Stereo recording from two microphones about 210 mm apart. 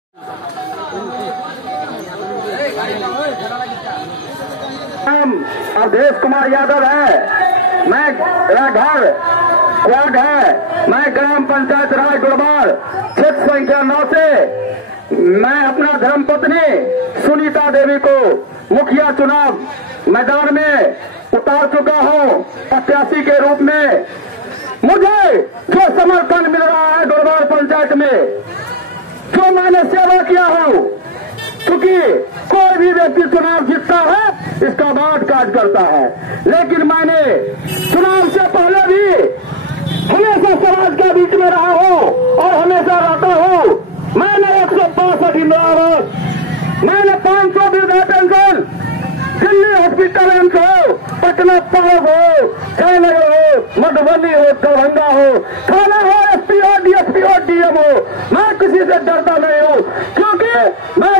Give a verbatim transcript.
अवधेश कुमार यादव है, मैं घर क्वाड है, मैं ग्राम पंचायत राज गुड़बाड़ क्षेत्र संख्या नौ से मैं अपना धर्मपत्नी सुनीता देवी को मुखिया चुनाव मैदान में उतार चुका हूं प्रत्याशी के रूप में। मुझे जो समर्थन मिल रहा है गुड़बाड़ पंचायत में, जो मैंने सेवा किया हूं, क्योंकि कोई भी व्यक्ति चुनाव जीतता है इसका बात काज करता है, लेकिन मैंने चुनाव से पहले भी हमेशा समाज के बीच में रहा हूं और हमेशा रहता हूं। मैंने एक सौ बासठ इंदिरावास, मैंने पांच सौ वृद्धा पेंशन, दिल्ली हॉस्पिटल एम्स हो, पटना पार्क हो, जयनगर हो, मधुबनी हो, दरभंगा हो, थाना हो, एसपी हो, डीएसपी हो, डीएम हो, मैं किसी से डरता नहीं हूं, क्योंकि मैं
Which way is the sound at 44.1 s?
25° right (ahead or behind).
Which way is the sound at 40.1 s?
40° right (ahead or behind).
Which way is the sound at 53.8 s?
50° right (ahead or behind).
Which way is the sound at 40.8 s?
35° right (ahead or behind).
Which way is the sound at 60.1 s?
60° right (ahead or behind).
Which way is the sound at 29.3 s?
55° right (ahead or behind).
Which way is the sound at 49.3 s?
55° right (ahead or behind).